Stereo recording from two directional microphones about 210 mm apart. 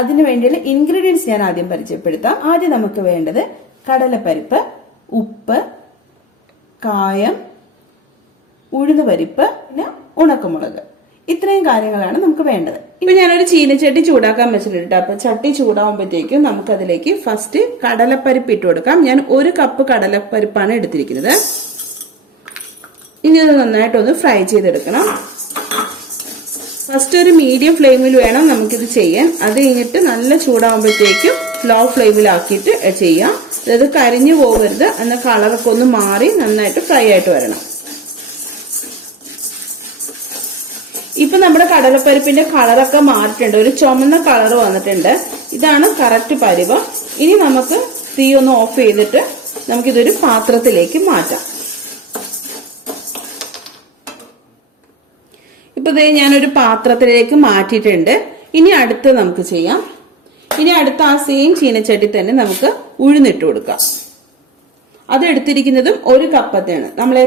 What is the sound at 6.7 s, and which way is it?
A woman's voice, 40° left (ahead or behind).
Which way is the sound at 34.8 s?
45° right (ahead or behind).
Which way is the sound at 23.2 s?
50° right (ahead or behind).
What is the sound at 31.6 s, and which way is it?
Speech, 45° right (ahead or behind).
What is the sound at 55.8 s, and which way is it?
A woman's voice, 45° right (ahead or behind).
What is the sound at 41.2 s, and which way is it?
Speech, 45° right (ahead or behind).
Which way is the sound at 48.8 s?
45° right (ahead or behind).